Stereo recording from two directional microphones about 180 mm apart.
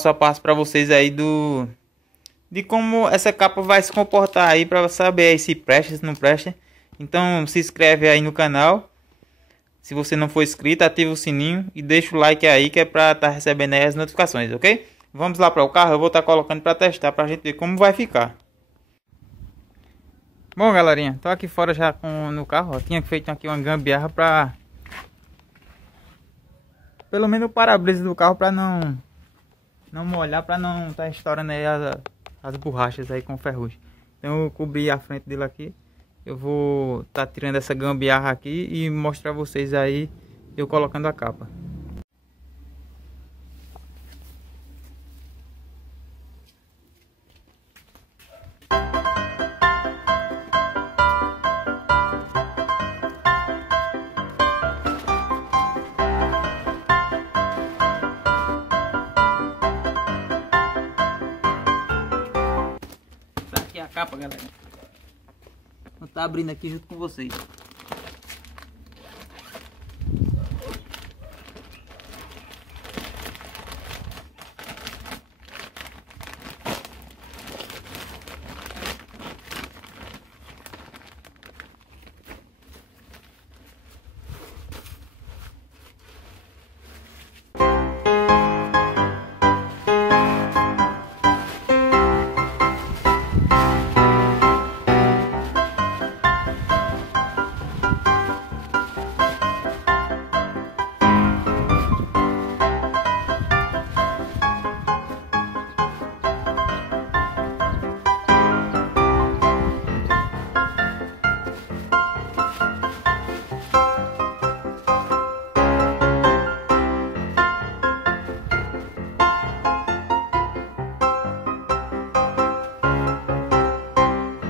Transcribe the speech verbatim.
a passo para vocês aí do de como essa capa vai se comportar aí, para saber aí se presta, se não presta. Então se inscreve aí no canal, se você não for inscrito, ativa o sininho e deixa o like aí, que é para estar tá recebendo aí as notificações, ok? Vamos lá para o carro, eu vou estar tá colocando para testar, para a gente ver como vai ficar. Bom, galerinha, tô aqui fora já com, no carro, ó. Tinha feito aqui uma gambiarra para pelo menos o para-brisa do carro, para não não molhar, para não estar tá estourando aí as, as borrachas aí com ferrugem. Então eu cobri a frente dele aqui. Eu vou estar tá tirando essa gambiarra aqui e mostrar vocês aí eu colocando a capa. A capa, galera, vou estar abrindo aqui junto com vocês.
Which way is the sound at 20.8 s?
Centre (ahead or behind).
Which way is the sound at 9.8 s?
Centre (ahead or behind).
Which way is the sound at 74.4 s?
Centre (ahead or behind).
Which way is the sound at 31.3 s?
5° left (ahead or behind).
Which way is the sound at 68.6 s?
Centre (ahead or behind).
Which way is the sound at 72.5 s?
Centre (ahead or behind).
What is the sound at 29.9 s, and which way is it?
Speech, 20° left (ahead or behind).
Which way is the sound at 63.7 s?
Centre (ahead or behind).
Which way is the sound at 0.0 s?
Centre (ahead or behind).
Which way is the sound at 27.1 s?
20° left (ahead or behind).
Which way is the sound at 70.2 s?
Centre (ahead or behind).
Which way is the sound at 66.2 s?
20° left (ahead or behind).